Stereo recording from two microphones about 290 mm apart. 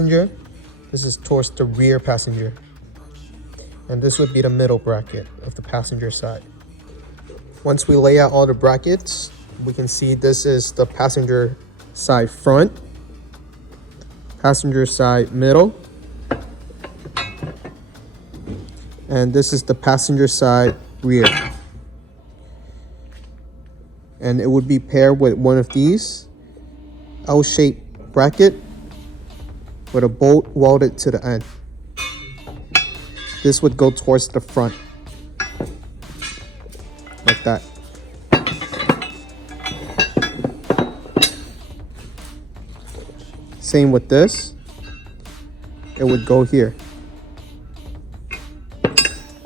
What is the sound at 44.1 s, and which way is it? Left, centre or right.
Speech, centre.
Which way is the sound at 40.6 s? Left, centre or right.
Left.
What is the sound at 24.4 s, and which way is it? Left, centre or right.
Speech, centre.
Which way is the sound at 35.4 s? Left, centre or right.
Centre.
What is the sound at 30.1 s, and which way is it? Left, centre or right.
Speech, centre.